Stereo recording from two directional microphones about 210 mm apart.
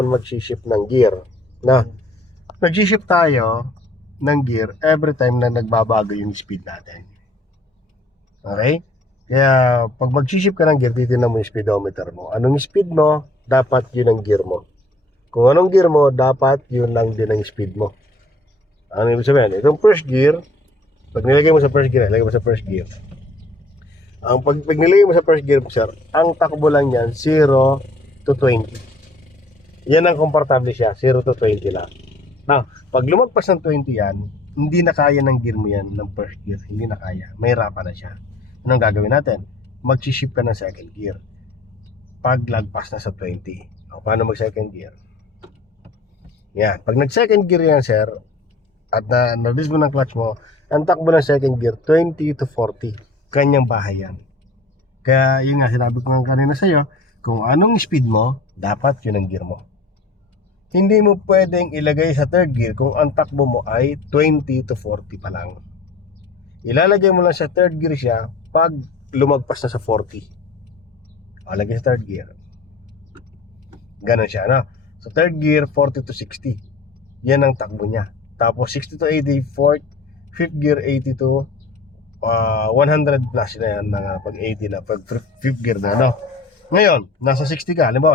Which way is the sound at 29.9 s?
30° left (ahead or behind).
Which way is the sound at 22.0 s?
55° left (ahead or behind).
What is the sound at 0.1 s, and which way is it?
Speech, 20° left (ahead or behind).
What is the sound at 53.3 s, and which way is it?
A man's voice, 45° left (ahead or behind).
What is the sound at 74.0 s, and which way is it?
Speech, 45° left (ahead or behind).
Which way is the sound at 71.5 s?
40° left (ahead or behind).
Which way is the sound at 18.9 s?
25° left (ahead or behind).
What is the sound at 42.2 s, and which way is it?
Speech, 45° left (ahead or behind).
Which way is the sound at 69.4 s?
20° left (ahead or behind).